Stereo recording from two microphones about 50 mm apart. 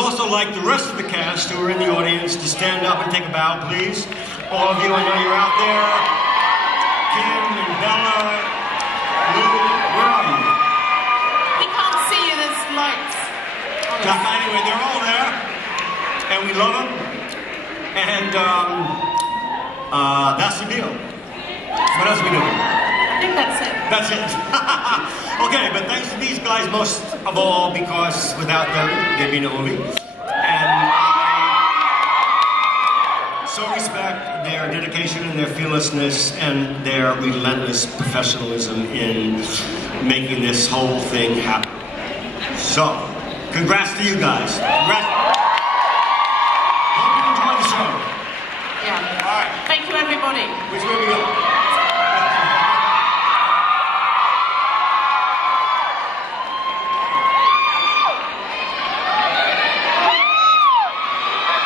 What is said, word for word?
I'd also like the rest of the cast who are in the audience to stand up and take a bow, please. All of you, I know you're out there. Kim and Bella, Luke, where are you? We can't see you, there's lights. Anyway, they're all there, and we love them, and um, uh, that's the deal. What else are we doing? I think that's it. That's it. Okay, but thanks to these guys most of all, because without them, there'd be no movie. And I so respect their dedication and their fearlessness and their relentless professionalism in making this whole thing happen. So, congrats to you guys. Congrats. Hope you enjoy the show. Yeah. All right. Thank you, everybody. Which way we go?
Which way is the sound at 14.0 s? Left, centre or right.
Centre.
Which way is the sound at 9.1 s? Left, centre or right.
Centre.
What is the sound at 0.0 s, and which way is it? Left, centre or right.
A man's voice, centre.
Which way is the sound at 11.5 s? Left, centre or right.
Right.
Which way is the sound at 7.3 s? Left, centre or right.
Centre.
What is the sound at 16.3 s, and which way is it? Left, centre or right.
A man's voice, centre.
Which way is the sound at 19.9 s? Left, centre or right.
Centre.